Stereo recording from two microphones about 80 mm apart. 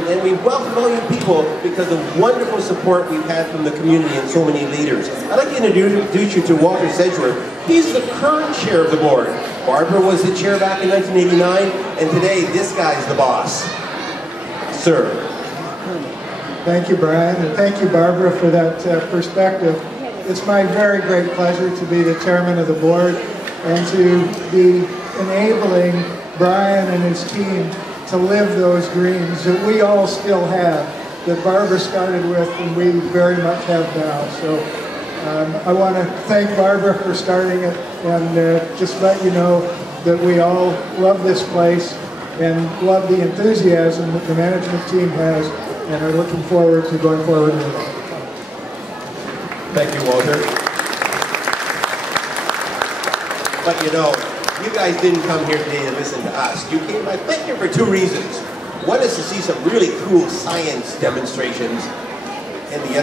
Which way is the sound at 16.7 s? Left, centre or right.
Centre.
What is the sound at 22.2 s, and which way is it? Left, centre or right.
A man's voice, centre.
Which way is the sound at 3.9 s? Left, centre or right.
Centre.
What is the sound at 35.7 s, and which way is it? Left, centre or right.
A man's voice, right.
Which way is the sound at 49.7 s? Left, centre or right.
Centre.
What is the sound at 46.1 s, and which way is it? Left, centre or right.
Speech, centre.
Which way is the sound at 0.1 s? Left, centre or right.
Centre.